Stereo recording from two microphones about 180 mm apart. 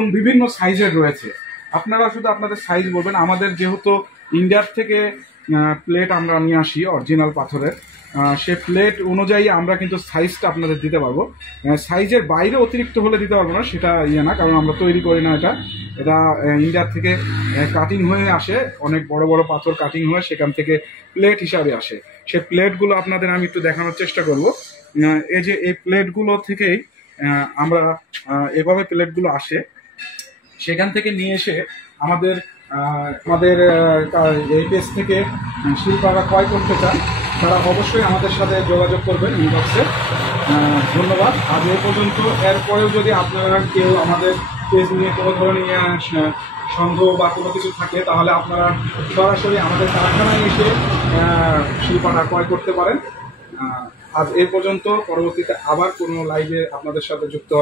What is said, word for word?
বিভিন্ন সাইজের রয়েছে, আপনারা শুধু আপনাদের সাইজ বলবেন। আমাদের যেহেতু ইন্ডিয়ার থেকে প্লেট আমরা নিয়ে আসি অরিজিনাল পাথরের, সে প্লেট অনুযায়ী আমরা কিন্তু সাইজটা আপনাদের দিতে পারবো। সাইজের বাইরে অতিরিক্ত হলে দিতে পারবো না, সেটা ইয়ে না, কারণ আমরা তৈরি করি না এটা। এটা ইন্ডিয়ার থেকে কাটিং হয়ে আসে, অনেক বড় বড় পাথর কাটিং হয়ে সেখান থেকে প্লেট হিসাবে আসে। সে প্লেটগুলো আপনাদের আমি একটু দেখানোর চেষ্টা করব। এই যে এই প্লেটগুলো থেকেই আমরা এভাবে প্লেটগুলো আসে, সেখান থেকে নিয়ে এসে আমাদের আমাদের এই পেজ থেকে শিল্পীরা ক্রয় করতে চান তারা অবশ্যই আমাদের সাথে যোগাযোগ করবেন ইনবক্সে। ধন্যবাদ। আজ এই পর্যন্ত। এরপরেও যদি আপনারা কেউ আমাদের পেজ নিয়ে কোনো ধরনের সন্দেহ বা কোনো কিছু থাকে তাহলে আপনারা সরাসরি আমাদের কারখানায় এসে শিল্পীরা ক্রয় করতে পারেন। আজ এই পর্যন্ত। পরবর্তীতে আবার কোনো লাইভে আপনাদের সাথে যুক্ত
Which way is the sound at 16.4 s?
60° left (ahead or behind).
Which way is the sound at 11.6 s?
60° left (ahead or behind).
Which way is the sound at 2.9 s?
40° left (ahead or behind).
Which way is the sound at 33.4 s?
65° left (ahead or behind).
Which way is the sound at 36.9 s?
65° right (ahead or behind).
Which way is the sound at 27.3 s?
45° left (ahead or behind).